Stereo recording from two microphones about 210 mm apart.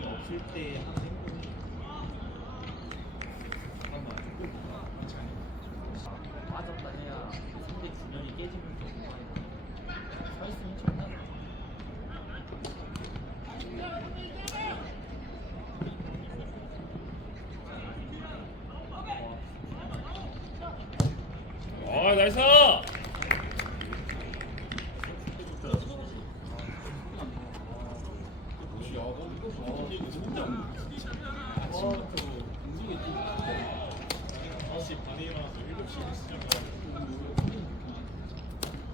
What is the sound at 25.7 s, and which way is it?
Vehicle, 10° right (ahead or behind).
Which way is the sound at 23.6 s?
55° left (ahead or behind).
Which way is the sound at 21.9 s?
45° left (ahead or behind).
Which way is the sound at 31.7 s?
40° left (ahead or behind).